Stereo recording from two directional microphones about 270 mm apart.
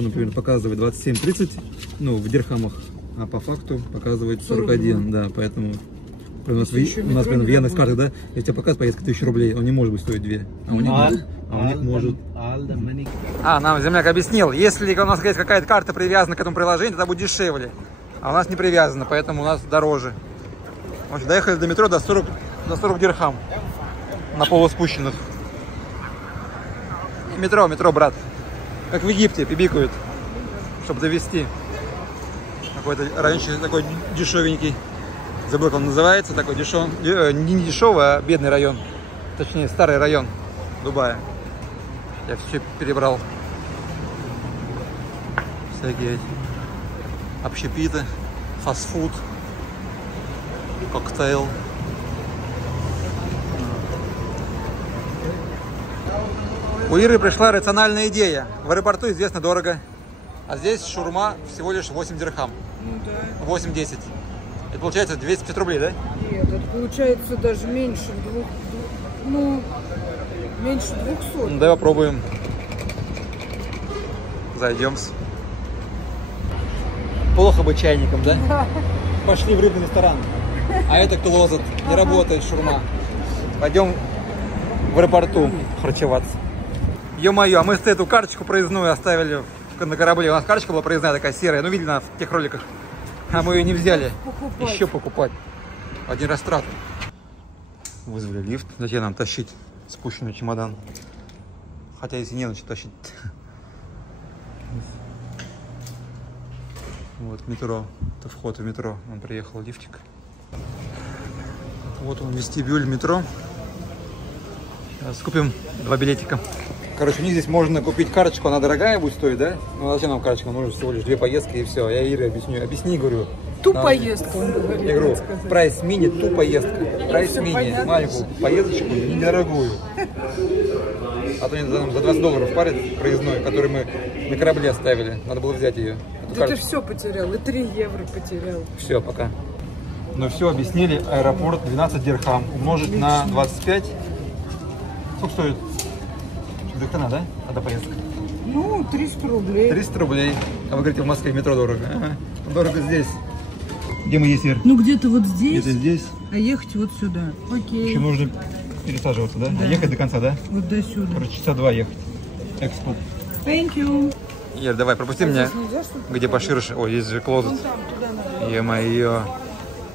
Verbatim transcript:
Например, показывает двадцать семь тридцать, ну, в дирхамах, а по факту показывает сорок один, да, поэтому у нас, в, у нас блин, в Яндекс картах, да, если тебе показ поездка тысяча рублей, он не может быть стоить две, а у них, а, а у них может. А, нам земляк объяснил, если у нас есть какая-то карта привязана к этому приложению, тогда будет дешевле, а у нас не привязана, поэтому у нас дороже. В общем, доехали до метро до сорок, до сорок дирхам на полуспущенных. Метро, метро, брат. Как в Египте пибикают, чтобы довести. Какой-то раньше такой дешевенький. Забыл, как он называется. Такой дешев... не дешевый, а бедный район. Точнее, старый район Дубая. Я все перебрал. Всякие эти общепиты, фастфуд, коктейл. У Иры пришла рациональная идея. В аэропорту известно дорого. А здесь шаурма всего лишь восемь дирхам. Ну да. восемь-десять. Это получается двести пятьдесят рублей, да? Нет, это получается даже меньше двух... Ну, меньше двухсот. Ну, давай попробуем. Зайдем. Плохо быть чайником, да? Да. Пошли в рыбный ресторан. А это клозет. Не работает шаурма. Пойдем в аэропорту харчеваться. Ё-моё, а мы эту карточку проездную оставили на корабле. У нас карточка была проездная такая серая, ну видели в тех роликах. А мы ее не взяли. Покупать. Еще покупать. Один растрат. Вызвали лифт. Зачем нам тащить спущенный чемодан? Хотя если не начать тащить. Вот метро. Это вход в метро. Он приехал лифтик. Вот он, вестибюль метро. Сейчас купим два билетика. Короче, у них здесь можно купить карточку, она дорогая будет стоить, да? Ну зачем нам карточка? Нужно всего лишь две поездки и все. Я Ире объясню. Объясни, говорю. Ту нам... поездку, он говорит. Я говорю, прайс мини, ту поездка. Прайс мини, маленькую поездочку, недорогую. А то они за двадцать долларов парят проездной, который мы на корабле оставили. Надо было взять ее. Да ты все потерял, и три евро потерял. Все, пока. Ну все, объяснили. Аэропорт двенадцать дирхам. Умножить Отлично. На двадцать пять. Сколько стоит? До хрена, да? Одна поездка? Ну, триста рублей. триста рублей. А вы говорите, в Москве метро дорого. Ага. Дорого здесь. Где мы есть, Ир? Ну, где-то вот здесь. Где-то здесь. А ехать вот сюда. Окей. Еще нужно пересаживаться, да? Да. А ехать до конца, да? Вот до сюда. Короче, часа два ехать. Экспо. Thank you. Ир, давай, пропусти а меня. Нельзя, где поширше? Ой, здесь же клозет. Е-мое.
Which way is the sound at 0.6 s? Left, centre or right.
Centre.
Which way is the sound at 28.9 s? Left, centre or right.
Centre.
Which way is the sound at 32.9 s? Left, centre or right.
Centre.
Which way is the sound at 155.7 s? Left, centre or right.
Centre.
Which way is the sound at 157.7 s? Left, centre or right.
Right.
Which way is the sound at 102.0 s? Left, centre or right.
Centre.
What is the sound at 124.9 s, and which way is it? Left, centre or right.
A man's voice, centre.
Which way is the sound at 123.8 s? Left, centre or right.
Centre.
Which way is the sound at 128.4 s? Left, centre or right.
Centre.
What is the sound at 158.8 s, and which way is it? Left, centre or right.
A man's voice, centre.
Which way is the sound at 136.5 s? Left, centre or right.
Centre.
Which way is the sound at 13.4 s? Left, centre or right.
Centre.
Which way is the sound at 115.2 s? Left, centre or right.
Centre.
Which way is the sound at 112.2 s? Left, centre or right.
Centre.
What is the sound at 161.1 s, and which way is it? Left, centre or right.
Speech, right.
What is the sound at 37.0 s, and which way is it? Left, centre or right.
Speech, centre.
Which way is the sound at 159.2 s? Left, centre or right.
Right.